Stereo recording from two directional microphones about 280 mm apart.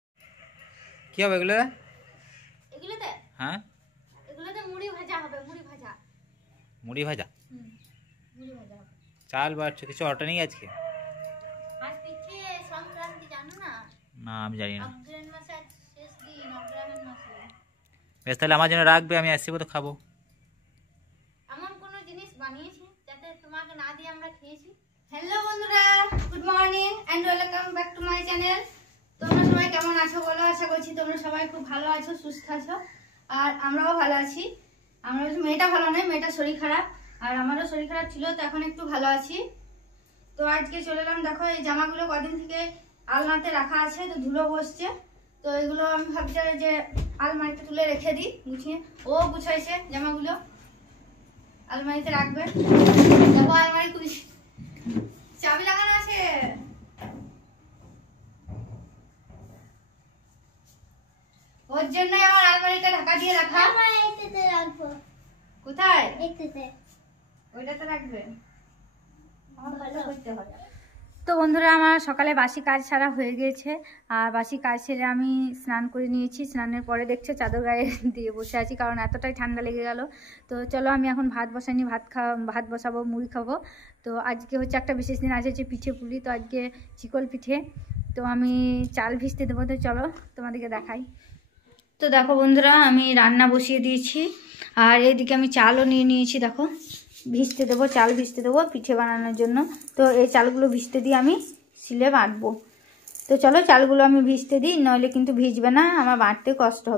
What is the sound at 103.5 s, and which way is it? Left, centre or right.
A woman's voice, centre.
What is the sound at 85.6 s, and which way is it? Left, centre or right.
A woman's voice, centre.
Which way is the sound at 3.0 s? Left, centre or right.
Centre.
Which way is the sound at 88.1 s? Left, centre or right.
Centre.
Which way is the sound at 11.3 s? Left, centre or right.
Centre.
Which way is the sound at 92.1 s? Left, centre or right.
Centre.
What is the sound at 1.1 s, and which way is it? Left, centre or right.
Speech, centre.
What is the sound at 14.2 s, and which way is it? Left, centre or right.
Speech, centre.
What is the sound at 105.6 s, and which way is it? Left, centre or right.
A woman's voice, left.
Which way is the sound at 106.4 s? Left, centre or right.
Centre.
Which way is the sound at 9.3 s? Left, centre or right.
Centre.